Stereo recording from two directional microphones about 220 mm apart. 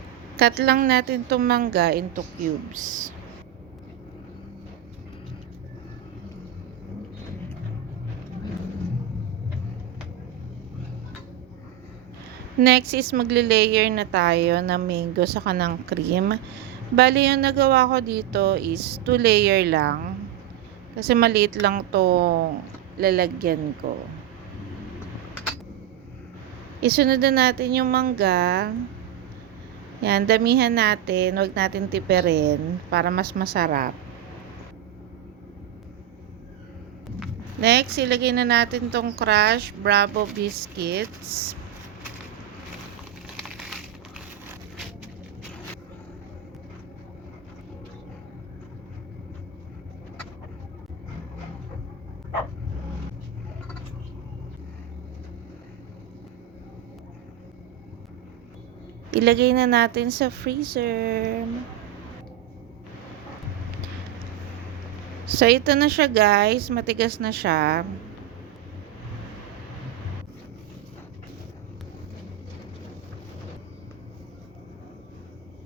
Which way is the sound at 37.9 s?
50° right (ahead or behind).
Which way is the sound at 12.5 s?
45° right (ahead or behind).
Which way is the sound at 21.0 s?
45° right (ahead or behind).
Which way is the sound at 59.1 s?
50° right (ahead or behind).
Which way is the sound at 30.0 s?
45° right (ahead or behind).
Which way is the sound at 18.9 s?
45° right (ahead or behind).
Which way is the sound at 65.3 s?
45° right (ahead or behind).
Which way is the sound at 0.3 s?
45° right (ahead or behind).